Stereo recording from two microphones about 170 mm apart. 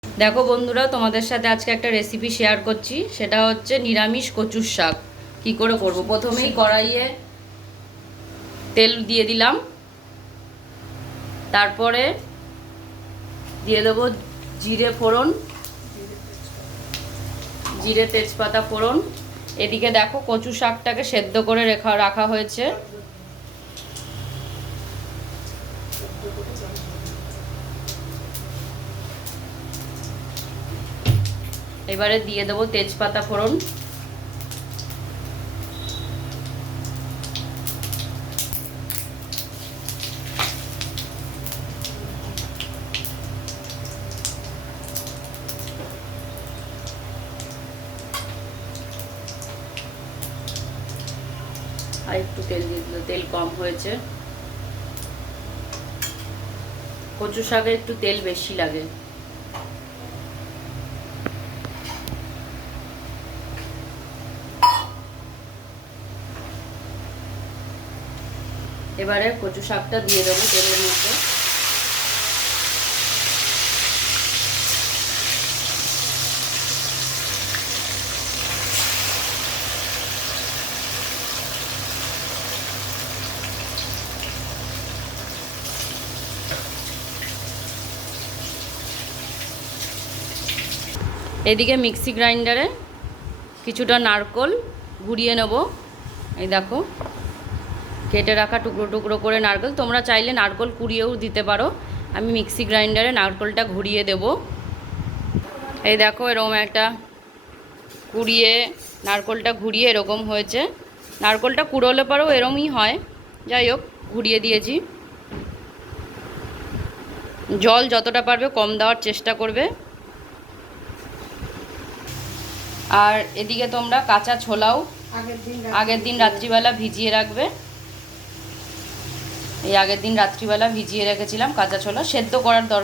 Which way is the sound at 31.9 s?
Centre (ahead or behind).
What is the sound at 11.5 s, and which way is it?
A woman's voice, centre (ahead or behind).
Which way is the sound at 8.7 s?
Centre (ahead or behind).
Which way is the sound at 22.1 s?
Centre (ahead or behind).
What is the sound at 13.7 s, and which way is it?
A woman's voice, 10° left (ahead or behind).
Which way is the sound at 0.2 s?
Centre (ahead or behind).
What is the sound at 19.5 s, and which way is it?
A woman's voice, 5° right (ahead or behind).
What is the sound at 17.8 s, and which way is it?
A woman's voice, 20° left (ahead or behind).